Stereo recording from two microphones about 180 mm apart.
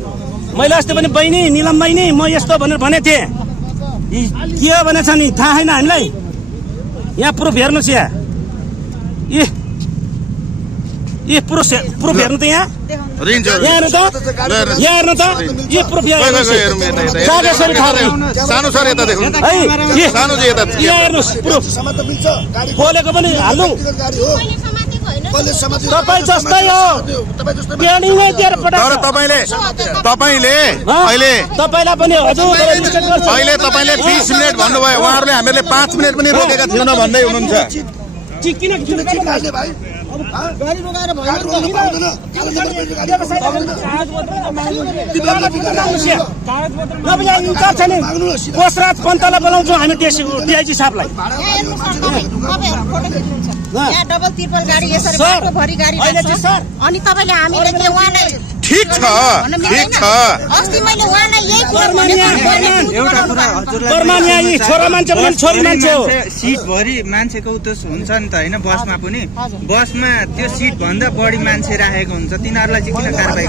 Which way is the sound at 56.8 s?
80° left.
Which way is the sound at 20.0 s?
Centre (ahead or behind).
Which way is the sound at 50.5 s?
10° right (ahead or behind).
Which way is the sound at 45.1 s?
5° right (ahead or behind).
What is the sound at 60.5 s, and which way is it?
Speech, 55° left (ahead or behind).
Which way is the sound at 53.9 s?
45° left (ahead or behind).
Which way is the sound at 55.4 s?
55° left (ahead or behind).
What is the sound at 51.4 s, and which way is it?
Speech, 15° left (ahead or behind).